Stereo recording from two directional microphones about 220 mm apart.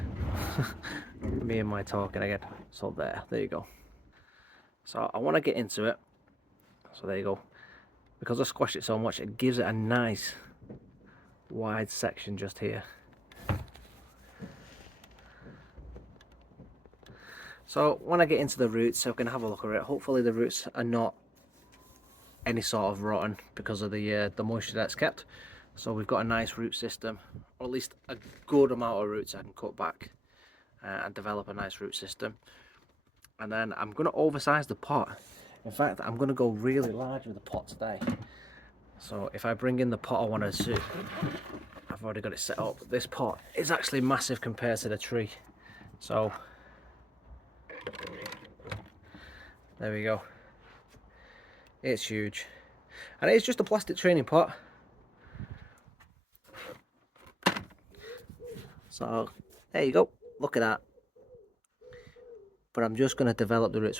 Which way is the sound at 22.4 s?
5° right (ahead or behind).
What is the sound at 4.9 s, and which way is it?
Speech, 10° right (ahead or behind).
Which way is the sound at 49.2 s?
5° right (ahead or behind).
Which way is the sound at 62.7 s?
5° right (ahead or behind).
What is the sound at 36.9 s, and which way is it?
Speech, 25° right (ahead or behind).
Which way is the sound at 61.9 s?
5° right (ahead or behind).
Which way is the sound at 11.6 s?
10° right (ahead or behind).